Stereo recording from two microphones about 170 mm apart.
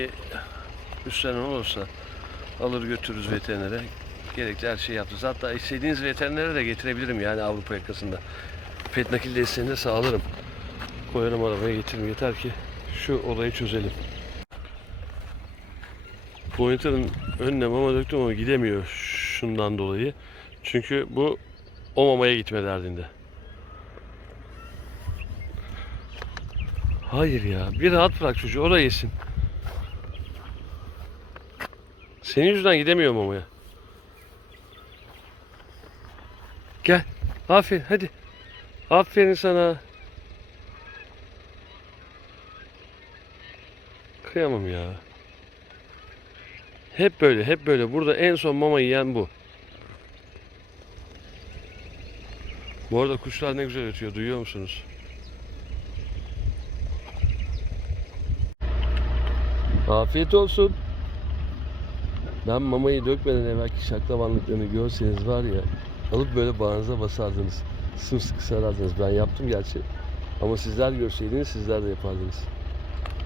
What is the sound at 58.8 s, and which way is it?
Vehicle, 5° right (ahead or behind).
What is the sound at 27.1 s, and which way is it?
Speech, 10° right (ahead or behind).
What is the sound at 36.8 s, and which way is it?
A man's voice, 15° right (ahead or behind).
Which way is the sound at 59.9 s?
25° right (ahead or behind).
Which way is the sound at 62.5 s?
20° right (ahead or behind).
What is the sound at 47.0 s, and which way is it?
A man's voice, 10° right (ahead or behind).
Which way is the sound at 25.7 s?
20° right (ahead or behind).